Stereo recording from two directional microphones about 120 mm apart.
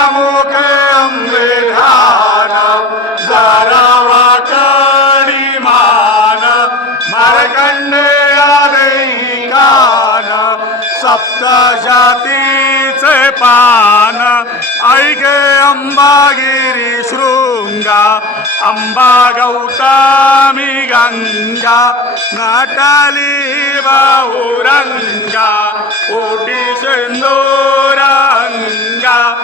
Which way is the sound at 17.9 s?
20° left (ahead or behind).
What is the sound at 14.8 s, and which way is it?
Mantra, 20° left (ahead or behind).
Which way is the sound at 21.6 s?
25° left (ahead or behind).